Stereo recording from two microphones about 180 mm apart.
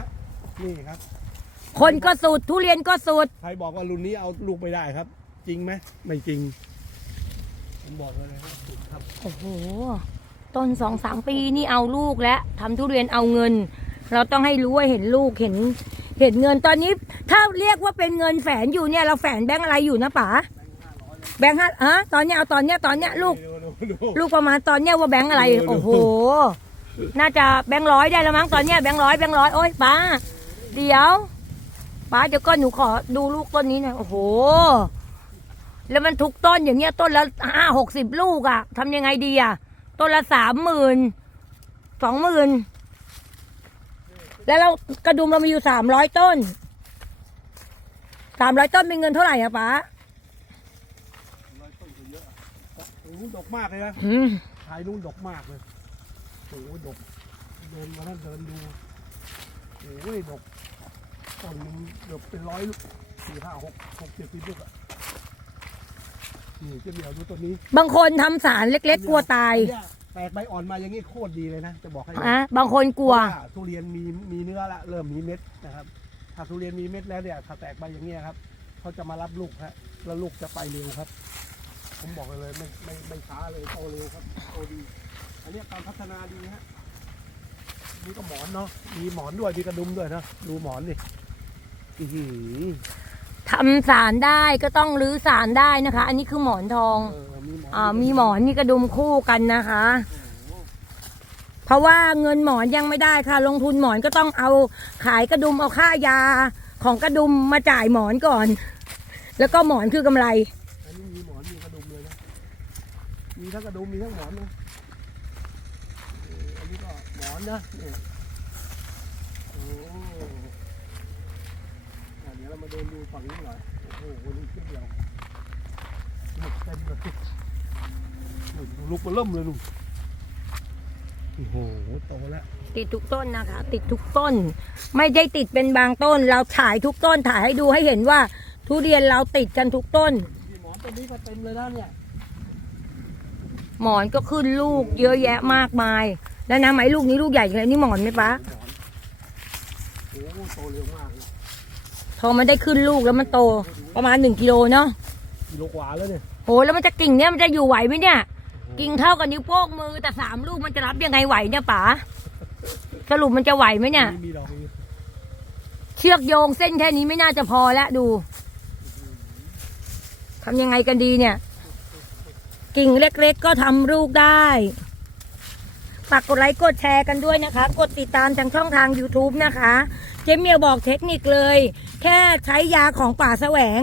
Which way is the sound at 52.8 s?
25° left (ahead or behind).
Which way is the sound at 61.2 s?
5° left (ahead or behind).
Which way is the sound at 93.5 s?
5° left (ahead or behind).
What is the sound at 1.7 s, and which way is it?
Speech, 15° left (ahead or behind).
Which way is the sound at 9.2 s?
10° right (ahead or behind).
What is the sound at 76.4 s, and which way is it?
Speech, 10° left (ahead or behind).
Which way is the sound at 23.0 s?
15° left (ahead or behind).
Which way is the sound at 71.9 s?
15° left (ahead or behind).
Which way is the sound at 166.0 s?
15° left (ahead or behind).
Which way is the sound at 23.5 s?
65° left (ahead or behind).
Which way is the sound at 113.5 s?
Centre (ahead or behind).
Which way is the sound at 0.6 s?
Centre (ahead or behind).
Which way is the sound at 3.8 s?
50° left (ahead or behind).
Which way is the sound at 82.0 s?
Centre (ahead or behind).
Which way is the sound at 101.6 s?
20° left (ahead or behind).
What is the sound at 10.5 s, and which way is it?
Speech, 5° left (ahead or behind).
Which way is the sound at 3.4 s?
35° left (ahead or behind).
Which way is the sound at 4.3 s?
70° left (ahead or behind).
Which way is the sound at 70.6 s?
35° left (ahead or behind).